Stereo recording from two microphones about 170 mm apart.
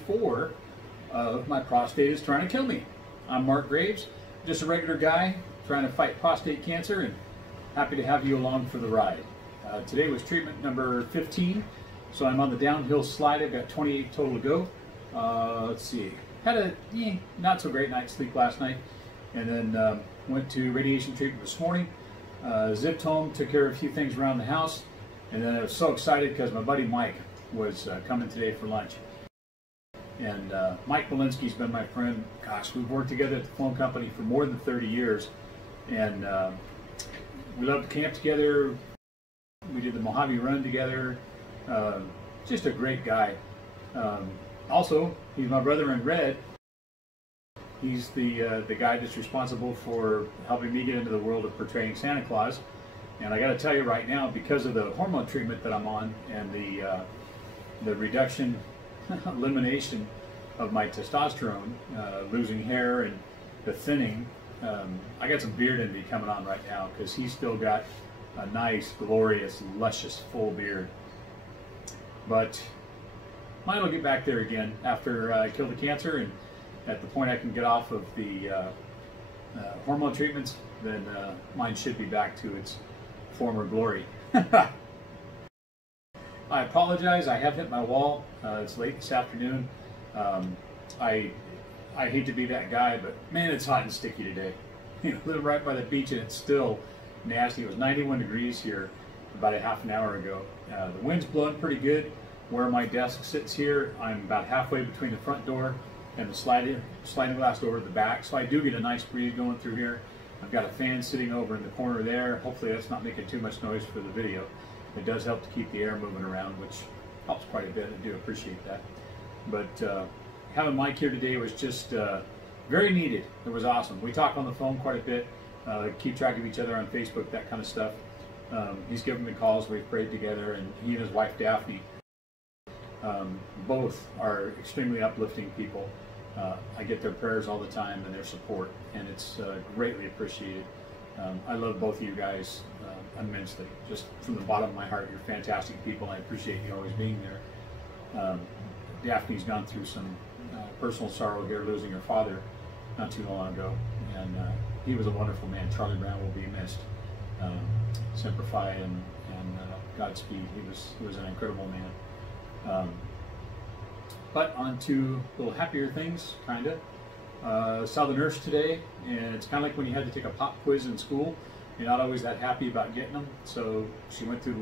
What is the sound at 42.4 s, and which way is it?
A man's voice, 20° left (ahead or behind).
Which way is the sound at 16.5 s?
25° left (ahead or behind).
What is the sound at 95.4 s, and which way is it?
Speech, 20° left (ahead or behind).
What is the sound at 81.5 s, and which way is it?
A man's voice, 20° left (ahead or behind).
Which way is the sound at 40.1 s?
20° left (ahead or behind).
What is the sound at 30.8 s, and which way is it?
A man's voice, 20° left (ahead or behind).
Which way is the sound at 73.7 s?
20° left (ahead or behind).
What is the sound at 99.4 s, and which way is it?
Speech, 20° left (ahead or behind).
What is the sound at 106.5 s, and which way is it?
Speech, 20° left (ahead or behind).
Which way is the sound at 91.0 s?
25° left (ahead or behind).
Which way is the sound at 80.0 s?
25° left (ahead or behind).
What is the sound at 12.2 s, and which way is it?
Speech, 25° left (ahead or behind).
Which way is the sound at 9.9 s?
20° left (ahead or behind).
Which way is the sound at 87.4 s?
20° left (ahead or behind).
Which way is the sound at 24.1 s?
25° left (ahead or behind).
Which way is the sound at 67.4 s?
25° left (ahead or behind).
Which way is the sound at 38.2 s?
20° left (ahead or behind).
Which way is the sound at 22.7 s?
25° left (ahead or behind).